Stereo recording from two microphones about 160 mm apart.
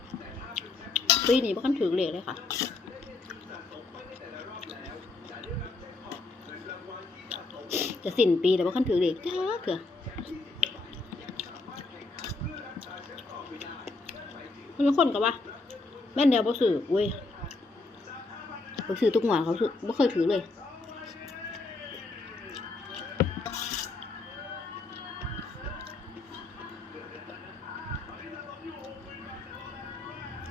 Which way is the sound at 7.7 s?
10° right (ahead or behind).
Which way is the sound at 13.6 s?
45° left (ahead or behind).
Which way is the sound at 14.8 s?
5° right (ahead or behind).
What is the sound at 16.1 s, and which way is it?
A man's voice, 45° left (ahead or behind).